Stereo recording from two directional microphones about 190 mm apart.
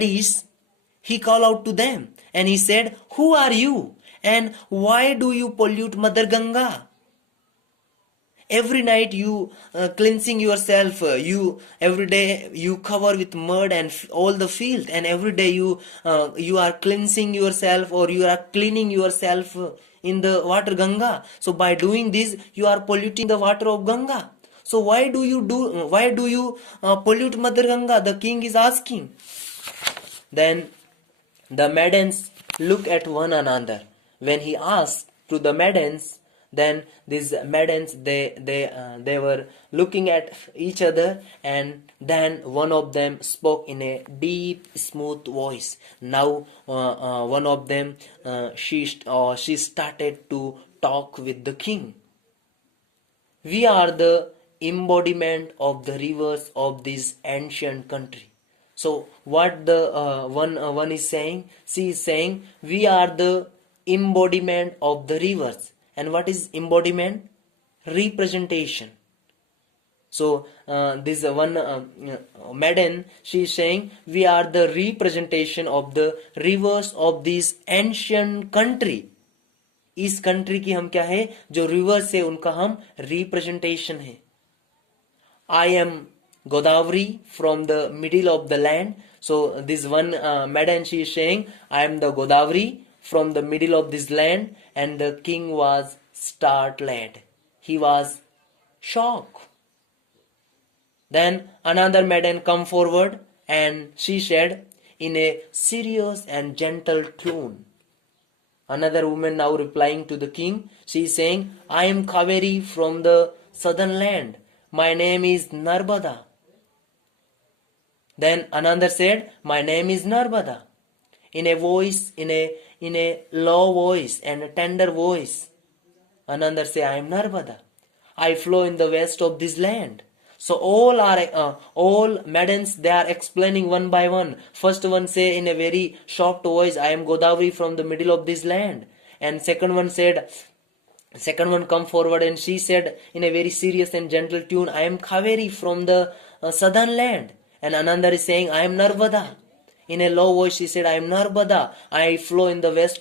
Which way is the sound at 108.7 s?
25° left (ahead or behind).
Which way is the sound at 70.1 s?
30° left (ahead or behind).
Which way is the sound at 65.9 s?
30° left (ahead or behind).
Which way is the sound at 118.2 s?
30° left (ahead or behind).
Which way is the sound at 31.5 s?
30° left (ahead or behind).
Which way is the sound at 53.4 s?
30° left (ahead or behind).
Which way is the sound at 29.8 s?
30° left (ahead or behind).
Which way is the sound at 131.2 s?
30° left (ahead or behind).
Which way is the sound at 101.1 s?
35° left (ahead or behind).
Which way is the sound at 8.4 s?
40° left (ahead or behind).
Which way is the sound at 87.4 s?
30° left (ahead or behind).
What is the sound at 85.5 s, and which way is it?
Speech, 35° left (ahead or behind).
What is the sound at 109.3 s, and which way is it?
Speech, 25° left (ahead or behind).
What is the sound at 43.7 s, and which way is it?
Speech, 30° left (ahead or behind).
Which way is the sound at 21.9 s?
35° left (ahead or behind).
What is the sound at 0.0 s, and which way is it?
Speech, 40° left (ahead or behind).